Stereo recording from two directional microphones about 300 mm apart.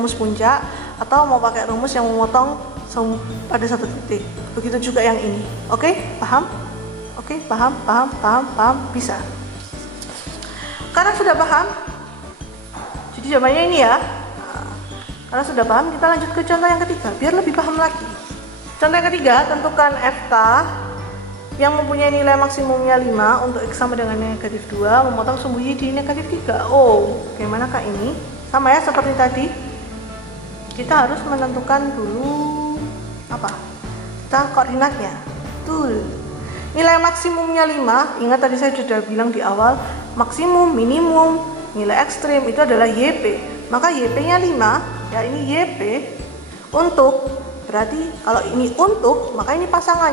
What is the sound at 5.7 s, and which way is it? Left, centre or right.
A woman's voice, centre.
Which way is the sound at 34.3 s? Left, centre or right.
Centre.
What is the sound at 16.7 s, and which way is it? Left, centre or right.
A woman's voice, centre.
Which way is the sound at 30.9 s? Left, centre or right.
Centre.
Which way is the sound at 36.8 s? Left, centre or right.
Centre.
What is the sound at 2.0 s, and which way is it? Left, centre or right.
A woman's voice, centre.